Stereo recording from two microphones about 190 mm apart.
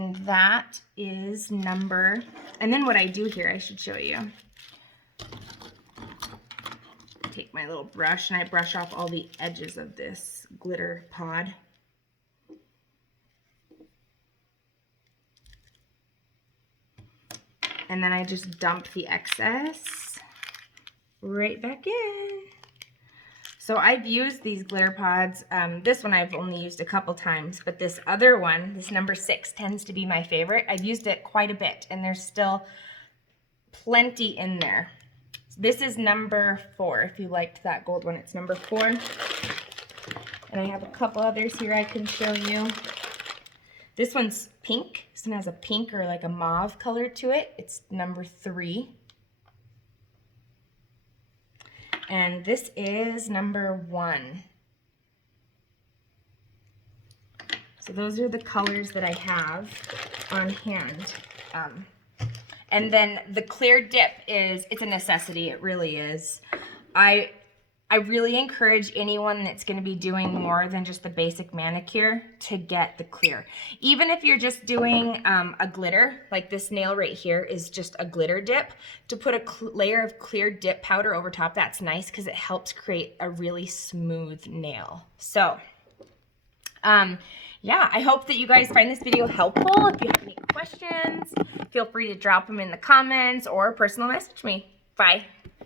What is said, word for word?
And that is number, and then what I do here, I should show you. Take my little brush and I brush off all the edges of this glitter pod. And then I just dump the excess right back in. So I've used these glitter pods. Um, this one I've only used a couple times, but this other one, this number six, tends to be my favorite. I've used it quite a bit, and there's still plenty in there. This is number four. If you liked that gold one, it's number four. And I have a couple others here I can show you. This one's pink. This one has a pink or like a mauve color to it. It's number three. And this is number one. So those are the colors that I have on hand. Um, and then the clear dip is, it's a necessity, it really is. I, I really encourage anyone that's gonna be doing more than just the basic manicure to get the clear. Even if you're just doing um, a glitter, like this nail right here is just a glitter dip, to put a layer of clear dip powder over top, that's nice because it helps create a really smooth nail. So, um, yeah, I hope that you guys find this video helpful. If you have any questions, feel free to drop them in the comments or personal message me. Bye.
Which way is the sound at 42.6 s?
5° right (ahead or behind).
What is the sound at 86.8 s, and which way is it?
A woman's voice, 20° left (ahead or behind).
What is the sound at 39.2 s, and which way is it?
Crumpling, 5° right (ahead or behind).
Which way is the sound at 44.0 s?
25° left (ahead or behind).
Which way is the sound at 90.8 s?
10° left (ahead or behind).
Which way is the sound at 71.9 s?
20° left (ahead or behind).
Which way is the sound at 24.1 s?
15° left (ahead or behind).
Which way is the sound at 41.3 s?
10° right (ahead or behind).